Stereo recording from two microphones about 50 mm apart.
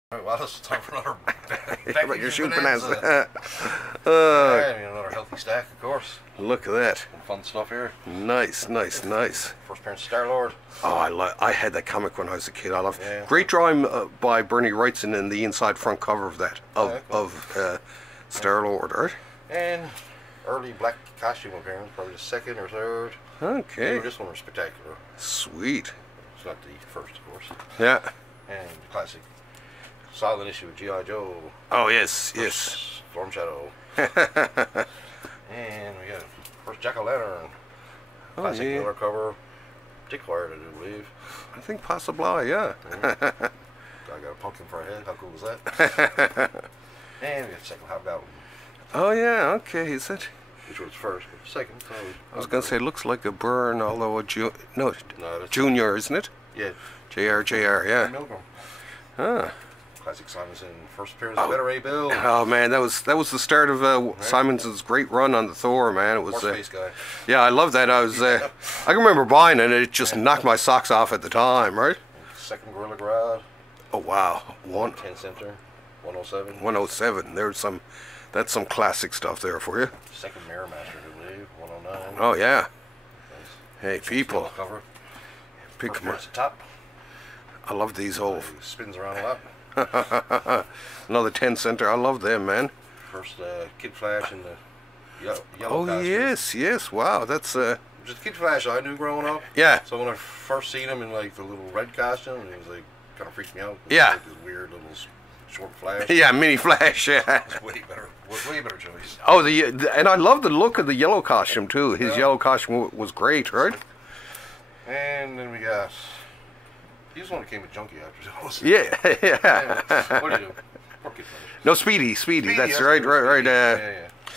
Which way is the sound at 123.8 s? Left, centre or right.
Centre.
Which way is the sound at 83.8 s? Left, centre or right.
Centre.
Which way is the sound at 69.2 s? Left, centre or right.
Centre.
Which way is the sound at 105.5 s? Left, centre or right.
Centre.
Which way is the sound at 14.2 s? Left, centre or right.
Right.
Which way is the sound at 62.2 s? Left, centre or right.
Centre.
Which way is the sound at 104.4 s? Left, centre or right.
Centre.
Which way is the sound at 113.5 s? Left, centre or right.
Centre.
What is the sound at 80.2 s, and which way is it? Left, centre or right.
Speech, centre.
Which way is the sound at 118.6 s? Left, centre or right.
Left.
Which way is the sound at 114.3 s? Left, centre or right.
Centre.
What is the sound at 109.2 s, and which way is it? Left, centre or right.
Speech, left.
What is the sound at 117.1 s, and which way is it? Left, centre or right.
Speech, centre.